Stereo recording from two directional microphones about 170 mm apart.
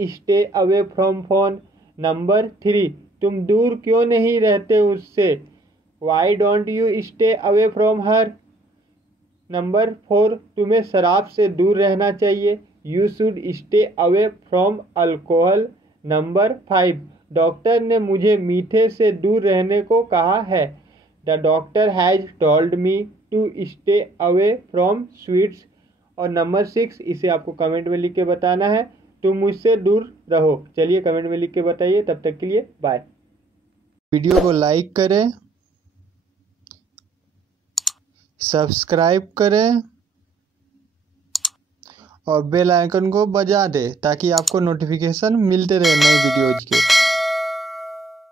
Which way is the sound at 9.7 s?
20° right (ahead or behind).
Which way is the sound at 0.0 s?
20° right (ahead or behind).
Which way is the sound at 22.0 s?
20° right (ahead or behind).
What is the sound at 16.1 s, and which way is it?
Speech, 15° right (ahead or behind).